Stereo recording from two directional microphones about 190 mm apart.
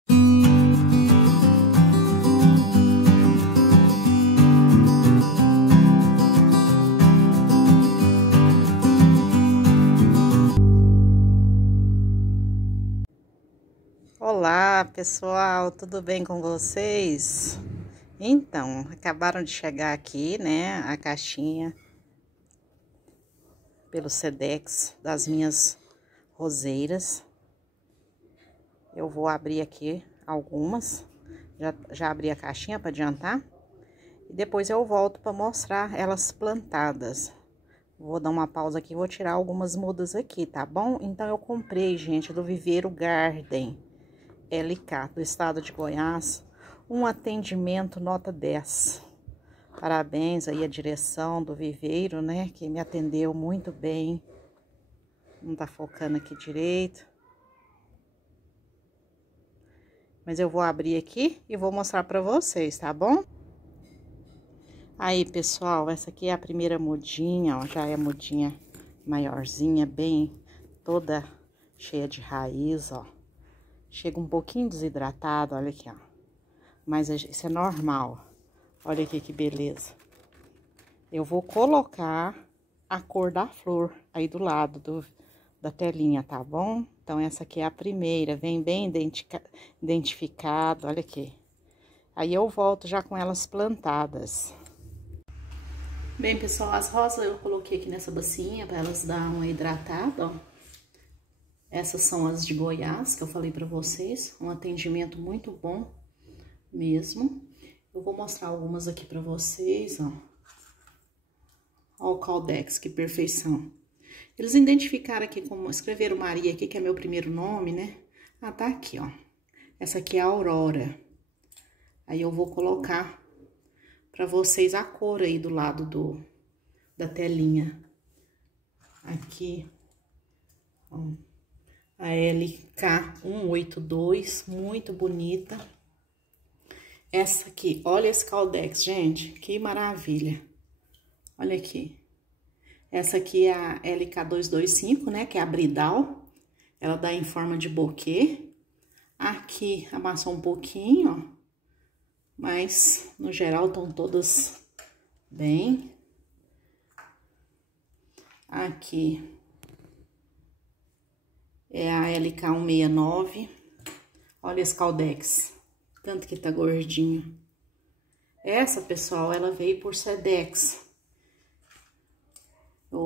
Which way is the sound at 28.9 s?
Centre (ahead or behind).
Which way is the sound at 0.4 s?
Centre (ahead or behind).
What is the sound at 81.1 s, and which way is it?
A woman's voice, 5° left (ahead or behind).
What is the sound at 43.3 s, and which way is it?
A woman's voice, centre (ahead or behind).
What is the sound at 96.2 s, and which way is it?
A woman's voice, 55° right (ahead or behind).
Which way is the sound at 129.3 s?
45° right (ahead or behind).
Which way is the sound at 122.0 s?
50° right (ahead or behind).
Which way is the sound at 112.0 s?
50° right (ahead or behind).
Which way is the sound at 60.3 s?
Centre (ahead or behind).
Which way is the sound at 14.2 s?
Centre (ahead or behind).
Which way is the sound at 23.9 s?
Centre (ahead or behind).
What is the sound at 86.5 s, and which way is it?
A woman's voice, 5° left (ahead or behind).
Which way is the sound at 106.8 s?
55° right (ahead or behind).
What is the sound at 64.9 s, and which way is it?
A woman's voice, 5° left (ahead or behind).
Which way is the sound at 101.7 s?
55° right (ahead or behind).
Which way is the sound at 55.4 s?
Centre (ahead or behind).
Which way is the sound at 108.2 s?
50° right (ahead or behind).